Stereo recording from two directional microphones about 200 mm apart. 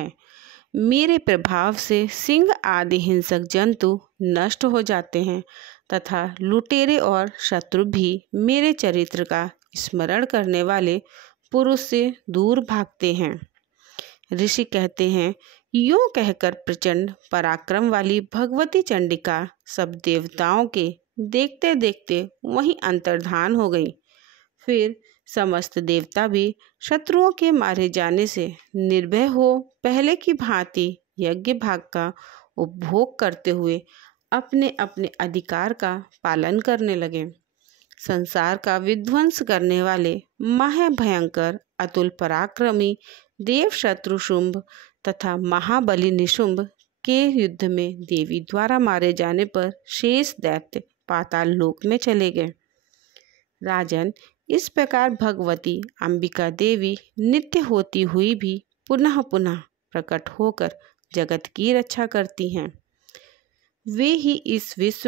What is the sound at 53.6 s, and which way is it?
Speech, 50° right (ahead or behind).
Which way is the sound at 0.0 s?
40° right (ahead or behind).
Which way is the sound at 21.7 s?
40° right (ahead or behind).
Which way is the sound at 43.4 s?
45° right (ahead or behind).